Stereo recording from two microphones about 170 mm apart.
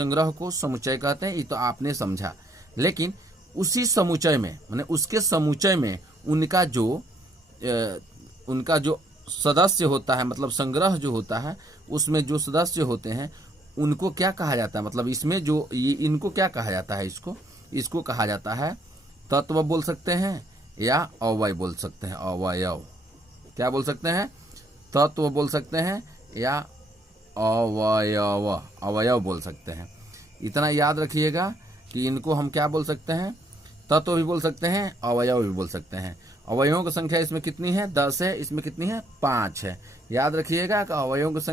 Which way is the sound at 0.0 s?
20° right (ahead or behind).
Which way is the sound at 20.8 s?
20° right (ahead or behind).